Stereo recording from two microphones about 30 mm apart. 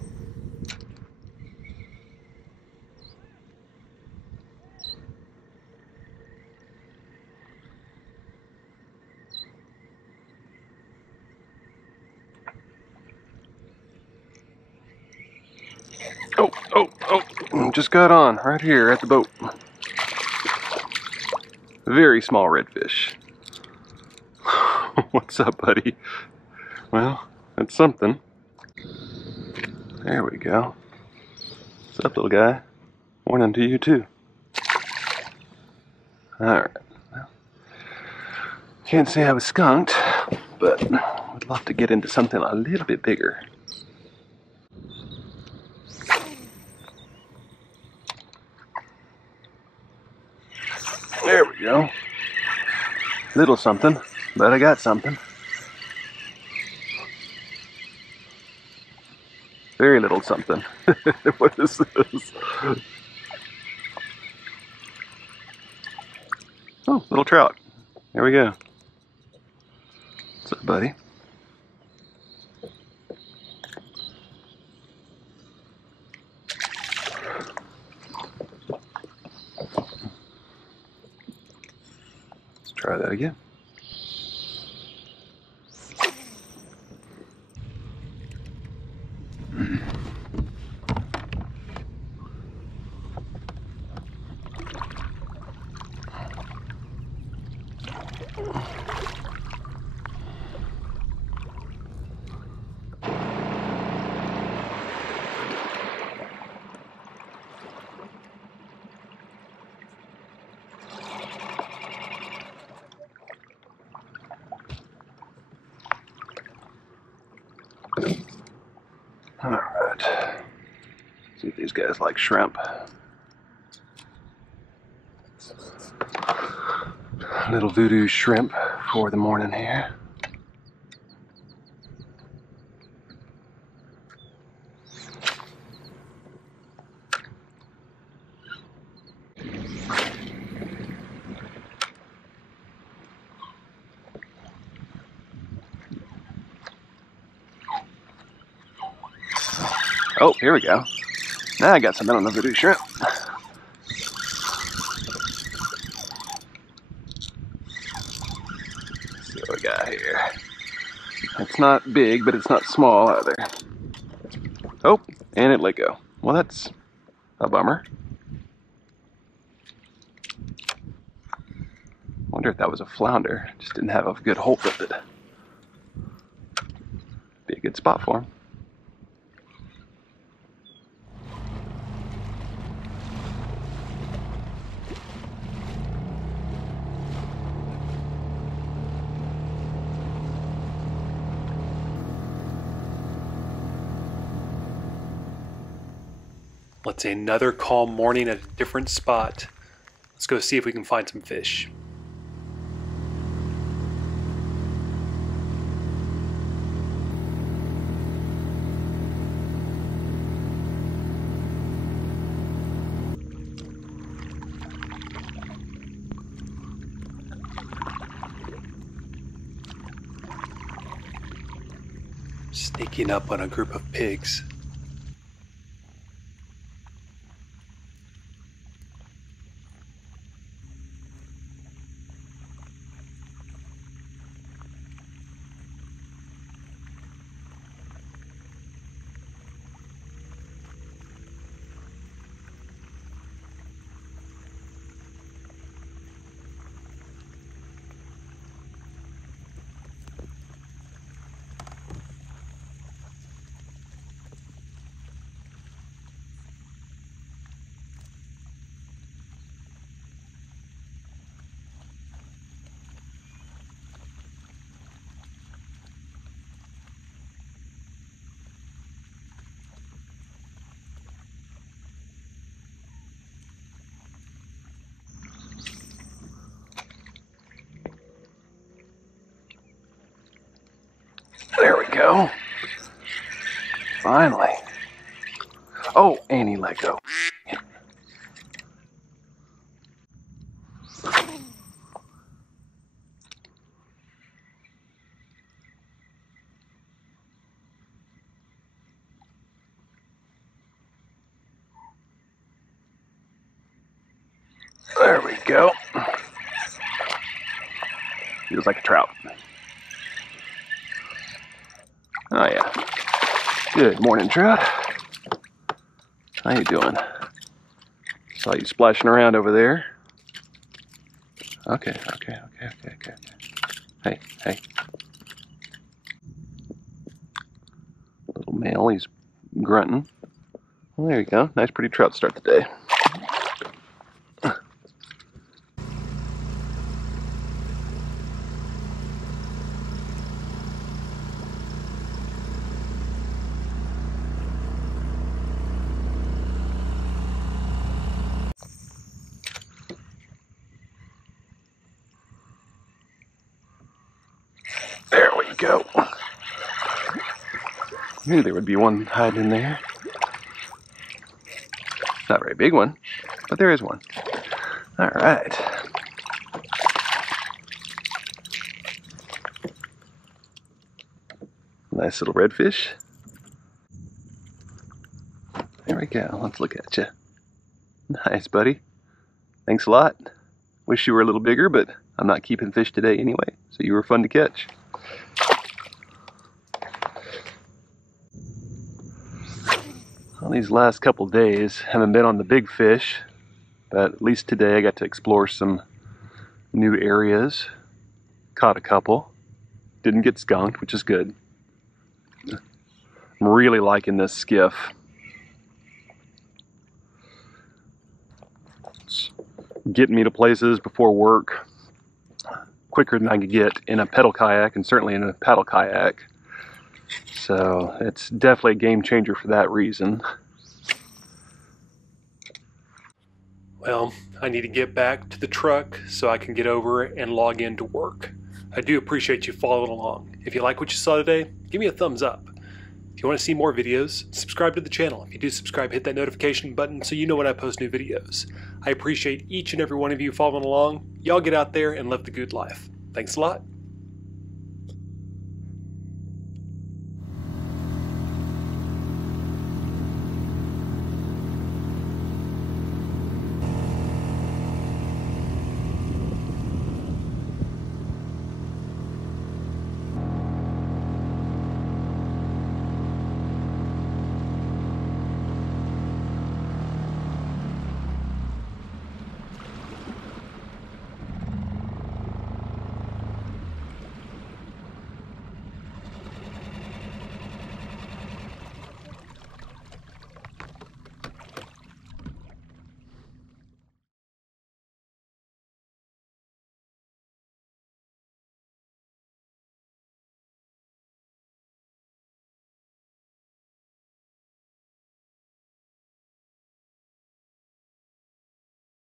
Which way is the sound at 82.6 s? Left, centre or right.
Left.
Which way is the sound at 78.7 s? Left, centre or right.
Centre.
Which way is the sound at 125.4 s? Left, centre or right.
Left.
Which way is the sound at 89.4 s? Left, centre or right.
Left.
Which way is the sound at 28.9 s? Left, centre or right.
Centre.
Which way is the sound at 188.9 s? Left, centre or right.
Centre.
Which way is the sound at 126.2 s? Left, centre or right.
Centre.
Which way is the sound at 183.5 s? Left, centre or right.
Centre.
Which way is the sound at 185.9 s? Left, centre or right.
Left.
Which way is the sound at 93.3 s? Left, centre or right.
Left.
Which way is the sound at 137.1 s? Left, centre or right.
Left.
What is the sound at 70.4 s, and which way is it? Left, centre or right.
Speech, left.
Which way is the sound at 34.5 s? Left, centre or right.
Centre.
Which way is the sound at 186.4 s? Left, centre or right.
Centre.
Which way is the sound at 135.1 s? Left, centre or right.
Centre.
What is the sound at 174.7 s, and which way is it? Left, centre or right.
Speech, centre.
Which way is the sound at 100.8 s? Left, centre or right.
Left.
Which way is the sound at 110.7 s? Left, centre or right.
Centre.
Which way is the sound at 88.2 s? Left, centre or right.
Left.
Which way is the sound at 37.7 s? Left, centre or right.
Centre.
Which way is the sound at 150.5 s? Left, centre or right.
Left.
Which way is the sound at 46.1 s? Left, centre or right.
Left.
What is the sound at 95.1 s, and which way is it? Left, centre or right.
Boat, left.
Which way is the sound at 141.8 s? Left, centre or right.
Left.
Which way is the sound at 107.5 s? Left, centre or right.
Centre.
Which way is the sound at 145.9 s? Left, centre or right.
Centre.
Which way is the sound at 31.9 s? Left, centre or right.
Left.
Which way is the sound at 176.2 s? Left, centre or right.
Left.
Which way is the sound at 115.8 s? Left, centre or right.
Left.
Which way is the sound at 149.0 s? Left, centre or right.
Left.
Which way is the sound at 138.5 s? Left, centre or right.
Centre.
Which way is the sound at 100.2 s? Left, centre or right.
Left.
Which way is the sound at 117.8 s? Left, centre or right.
Left.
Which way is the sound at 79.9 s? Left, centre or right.
Right.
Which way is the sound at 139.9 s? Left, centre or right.
Left.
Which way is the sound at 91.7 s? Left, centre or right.
Centre.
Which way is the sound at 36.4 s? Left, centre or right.
Centre.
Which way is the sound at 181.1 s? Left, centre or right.
Centre.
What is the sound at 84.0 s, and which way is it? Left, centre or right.
Vehicle, right.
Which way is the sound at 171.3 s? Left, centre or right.
Left.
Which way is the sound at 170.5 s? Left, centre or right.
Left.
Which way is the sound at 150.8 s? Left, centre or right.
Centre.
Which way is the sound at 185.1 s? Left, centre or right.
Centre.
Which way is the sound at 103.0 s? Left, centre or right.
Left.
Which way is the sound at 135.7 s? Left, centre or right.
Centre.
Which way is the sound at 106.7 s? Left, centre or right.
Left.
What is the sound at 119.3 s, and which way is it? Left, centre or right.
Speech, left.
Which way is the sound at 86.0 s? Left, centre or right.
Left.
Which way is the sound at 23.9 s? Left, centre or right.
Left.